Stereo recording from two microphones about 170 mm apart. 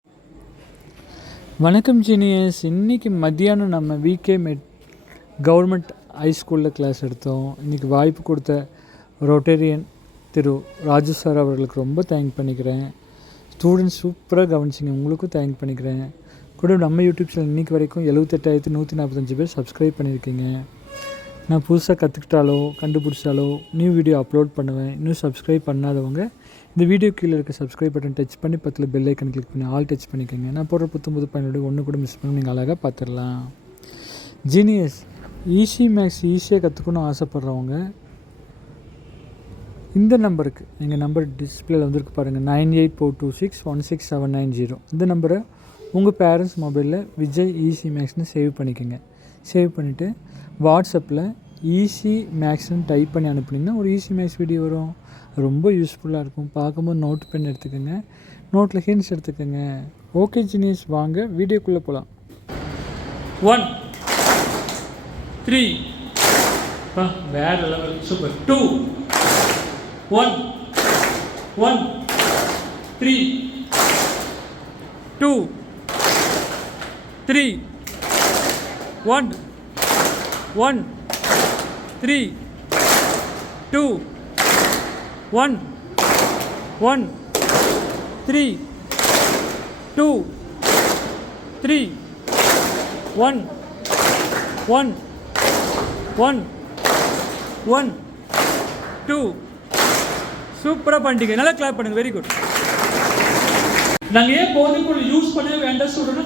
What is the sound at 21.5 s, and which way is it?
Speech, 15° left (ahead or behind).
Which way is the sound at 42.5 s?
15° left (ahead or behind).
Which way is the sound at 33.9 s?
25° left (ahead or behind).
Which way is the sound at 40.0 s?
15° left (ahead or behind).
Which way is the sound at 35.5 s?
25° left (ahead or behind).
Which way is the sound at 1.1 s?
25° left (ahead or behind).